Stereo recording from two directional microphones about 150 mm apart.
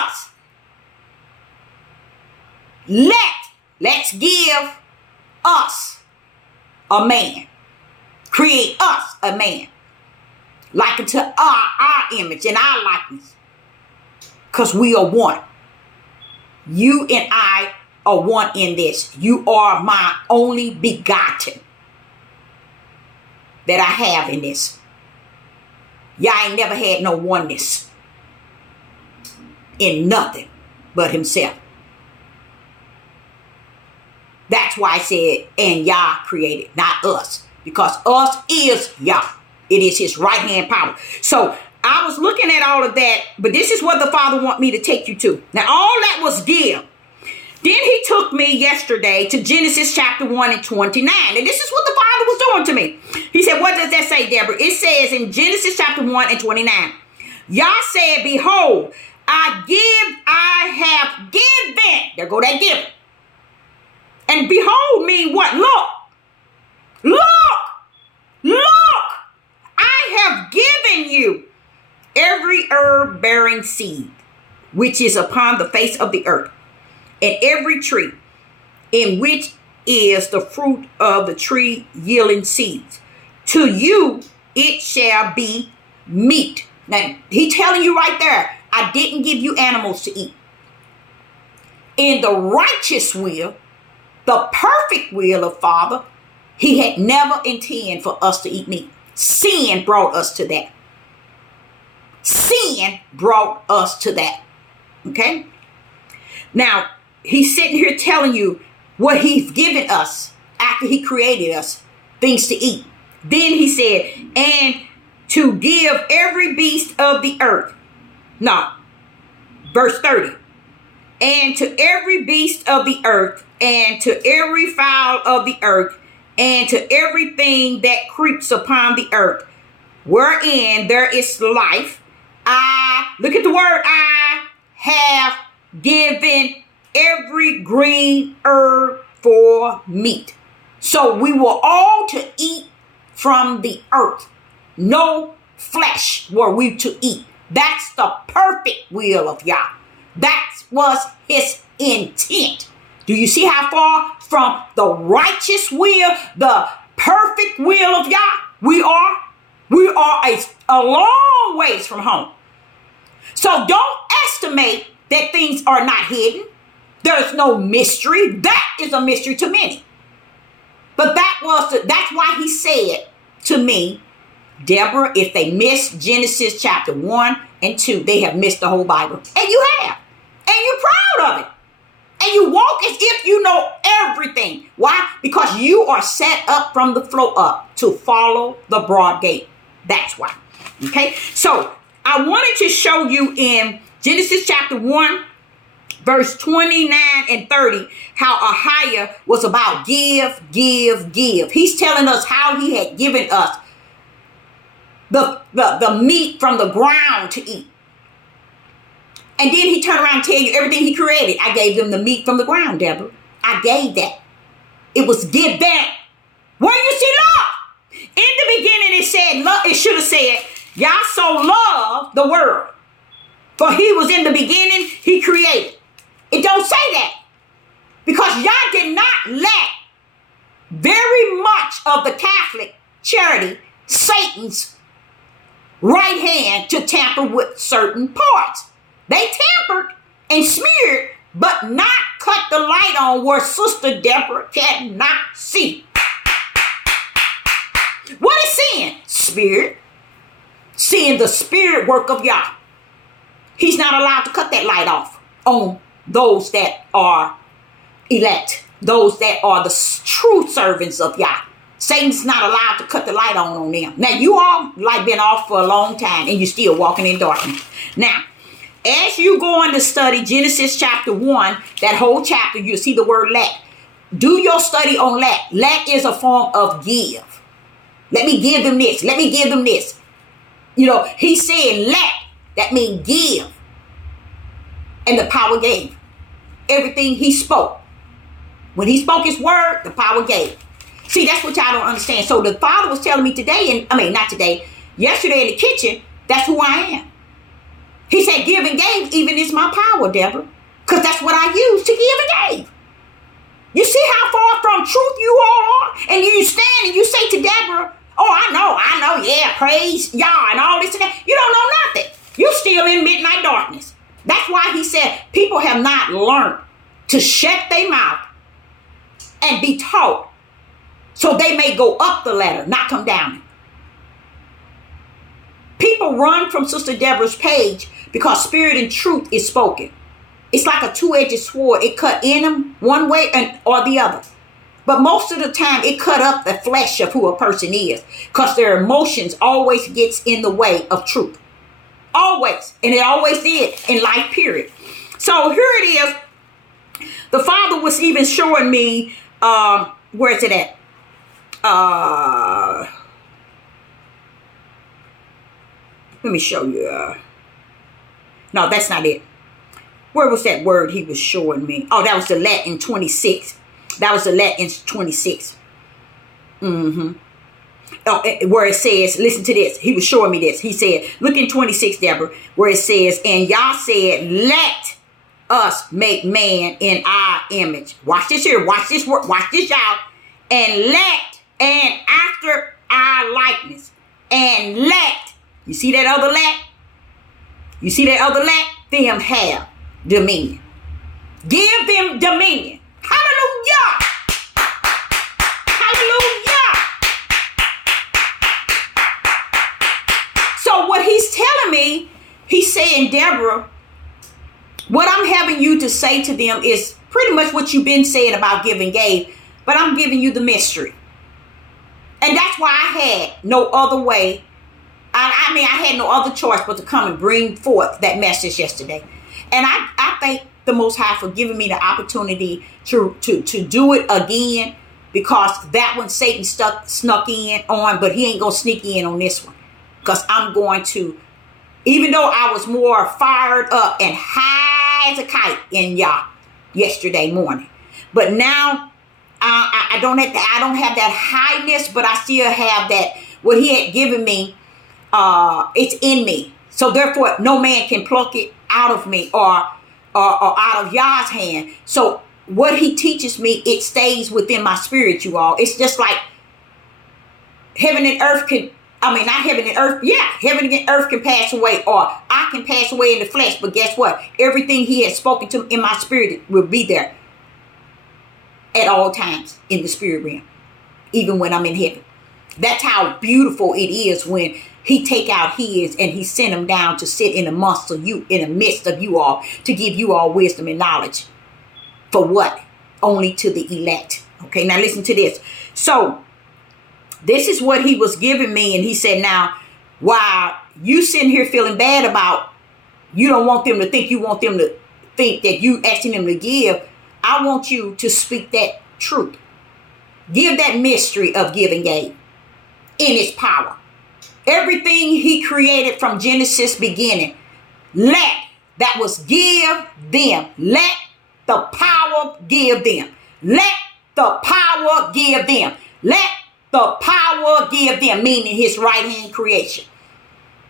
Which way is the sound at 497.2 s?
20° right (ahead or behind).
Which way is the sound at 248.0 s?
25° right (ahead or behind).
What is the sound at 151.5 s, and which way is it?
A woman's voice, 25° right (ahead or behind).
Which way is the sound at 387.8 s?
15° right (ahead or behind).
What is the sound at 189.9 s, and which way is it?
Speech, 20° right (ahead or behind).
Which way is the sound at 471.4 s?
20° right (ahead or behind).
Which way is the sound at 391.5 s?
20° right (ahead or behind).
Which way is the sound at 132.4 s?
20° right (ahead or behind).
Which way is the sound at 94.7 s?
20° right (ahead or behind).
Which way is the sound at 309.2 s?
20° right (ahead or behind).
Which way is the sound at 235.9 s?
20° right (ahead or behind).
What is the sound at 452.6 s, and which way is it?
Speech, 25° right (ahead or behind).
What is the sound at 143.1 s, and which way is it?
A woman's voice, 25° right (ahead or behind).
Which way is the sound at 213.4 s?
20° right (ahead or behind).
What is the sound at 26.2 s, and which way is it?
Speech, 20° right (ahead or behind).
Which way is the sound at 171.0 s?
20° right (ahead or behind).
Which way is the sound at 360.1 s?
15° right (ahead or behind).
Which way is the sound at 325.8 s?
25° right (ahead or behind).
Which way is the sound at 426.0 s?
20° right (ahead or behind).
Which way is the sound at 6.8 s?
25° right (ahead or behind).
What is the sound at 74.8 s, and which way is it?
Speech, 15° right (ahead or behind).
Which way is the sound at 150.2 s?
25° right (ahead or behind).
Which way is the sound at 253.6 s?
25° right (ahead or behind).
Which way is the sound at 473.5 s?
20° right (ahead or behind).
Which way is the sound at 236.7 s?
25° right (ahead or behind).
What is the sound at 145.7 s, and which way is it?
Speech, 25° right (ahead or behind).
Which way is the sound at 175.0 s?
20° right (ahead or behind).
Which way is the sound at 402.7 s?
25° right (ahead or behind).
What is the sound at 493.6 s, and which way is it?
Speech, 20° right (ahead or behind).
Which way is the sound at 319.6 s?
20° right (ahead or behind).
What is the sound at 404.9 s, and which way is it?
A child's voice, 25° right (ahead or behind).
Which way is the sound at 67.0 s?
25° right (ahead or behind).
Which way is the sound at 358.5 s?
15° right (ahead or behind).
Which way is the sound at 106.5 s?
15° right (ahead or behind).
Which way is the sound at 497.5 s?
25° right (ahead or behind).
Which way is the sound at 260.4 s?
25° right (ahead or behind).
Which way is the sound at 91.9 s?
25° right (ahead or behind).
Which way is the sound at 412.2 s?
25° right (ahead or behind).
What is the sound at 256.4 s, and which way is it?
Speech, 25° right (ahead or behind).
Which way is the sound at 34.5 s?
25° right (ahead or behind).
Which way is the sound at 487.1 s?
20° right (ahead or behind).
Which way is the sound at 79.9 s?
15° right (ahead or behind).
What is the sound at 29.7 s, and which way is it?
Speech, 20° right (ahead or behind).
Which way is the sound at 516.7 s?
25° right (ahead or behind).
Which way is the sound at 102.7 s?
25° right (ahead or behind).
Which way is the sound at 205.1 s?
25° right (ahead or behind).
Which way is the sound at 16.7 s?
25° right (ahead or behind).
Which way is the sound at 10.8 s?
25° right (ahead or behind).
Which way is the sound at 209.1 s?
20° right (ahead or behind).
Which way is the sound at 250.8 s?
25° right (ahead or behind).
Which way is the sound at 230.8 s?
20° right (ahead or behind).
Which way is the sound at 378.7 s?
20° right (ahead or behind).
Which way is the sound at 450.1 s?
25° right (ahead or behind).